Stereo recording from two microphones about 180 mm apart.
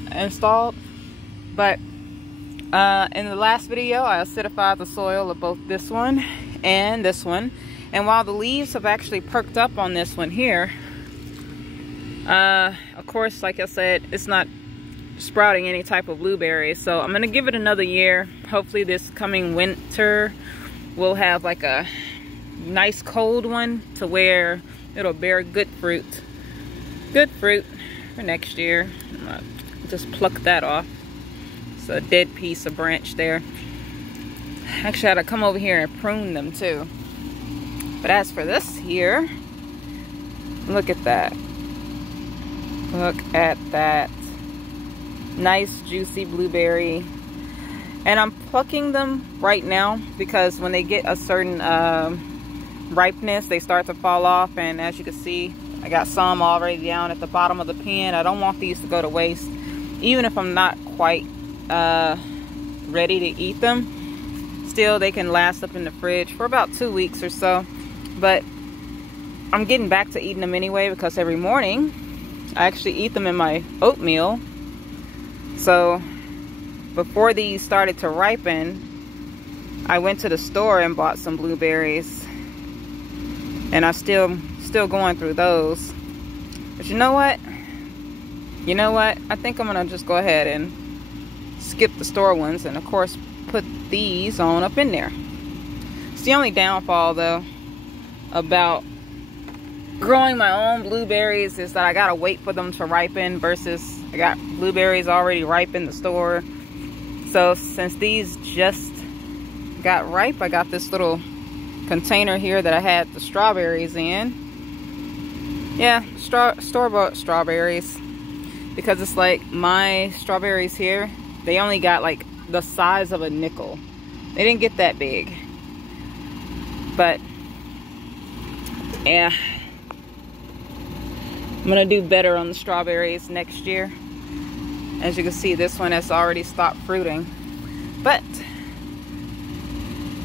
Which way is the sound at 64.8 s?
5° right (ahead or behind).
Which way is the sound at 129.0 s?
30° right (ahead or behind).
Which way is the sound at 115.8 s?
10° right (ahead or behind).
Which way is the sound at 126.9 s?
10° right (ahead or behind).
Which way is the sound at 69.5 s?
5° right (ahead or behind).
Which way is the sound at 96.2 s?
25° right (ahead or behind).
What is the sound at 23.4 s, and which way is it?
Speech, 15° right (ahead or behind).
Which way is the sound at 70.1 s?
10° right (ahead or behind).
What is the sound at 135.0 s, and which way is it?
Speech, 5° left (ahead or behind).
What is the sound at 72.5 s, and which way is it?
Speech, 15° right (ahead or behind).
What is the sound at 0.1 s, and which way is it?
Speech, 10° right (ahead or behind).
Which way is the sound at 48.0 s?
10° right (ahead or behind).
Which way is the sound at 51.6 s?
15° left (ahead or behind).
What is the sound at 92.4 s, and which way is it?
Speech, centre (ahead or behind).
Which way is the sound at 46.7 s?
10° right (ahead or behind).